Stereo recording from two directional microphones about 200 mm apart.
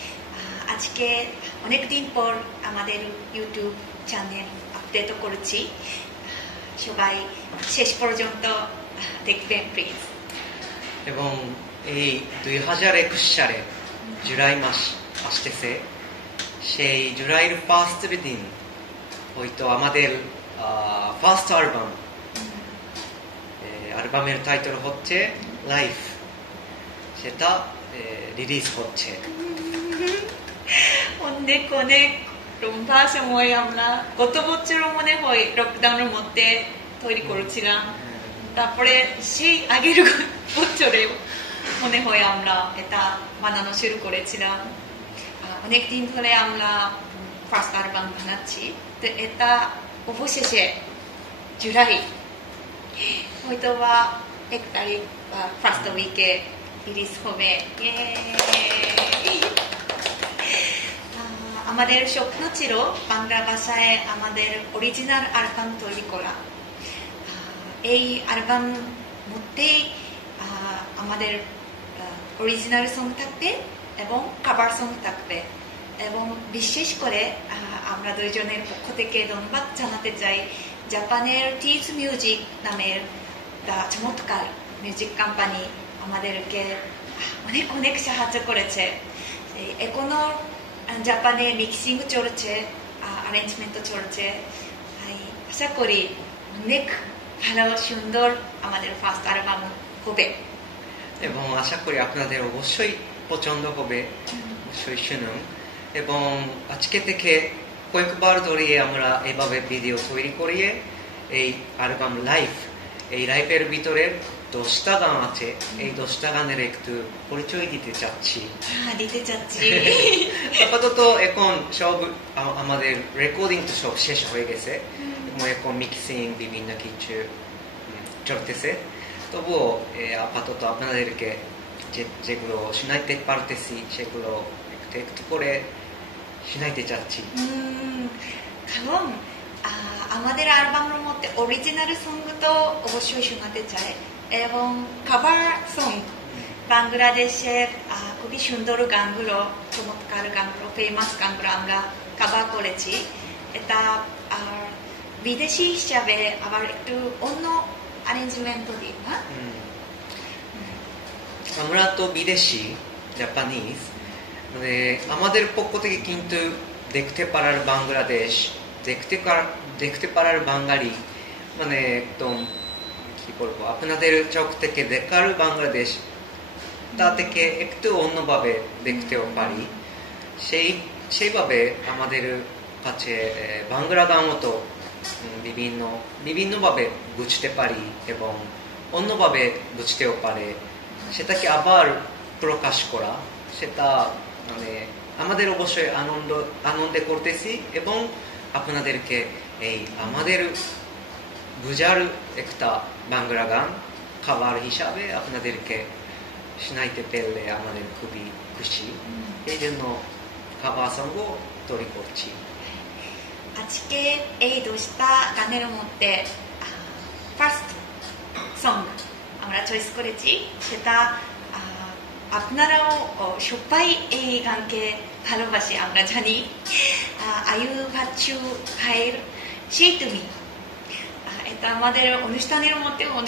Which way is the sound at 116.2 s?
45° left (ahead or behind).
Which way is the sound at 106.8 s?
45° left (ahead or behind).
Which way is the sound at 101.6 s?
45° left (ahead or behind).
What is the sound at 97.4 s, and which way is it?
A man's voice, 45° left (ahead or behind).